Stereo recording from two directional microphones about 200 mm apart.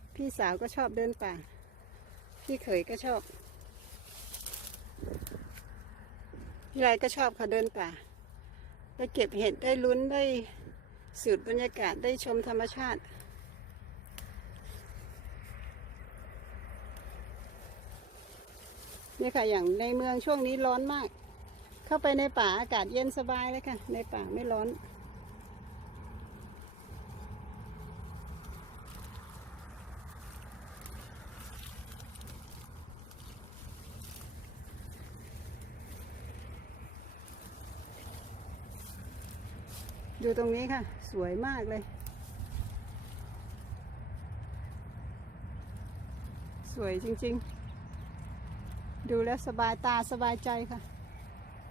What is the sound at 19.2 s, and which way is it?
A woman's voice, 25° right (ahead or behind).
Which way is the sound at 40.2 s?
20° right (ahead or behind).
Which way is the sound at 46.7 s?
10° right (ahead or behind).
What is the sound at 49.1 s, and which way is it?
Speech, 10° right (ahead or behind).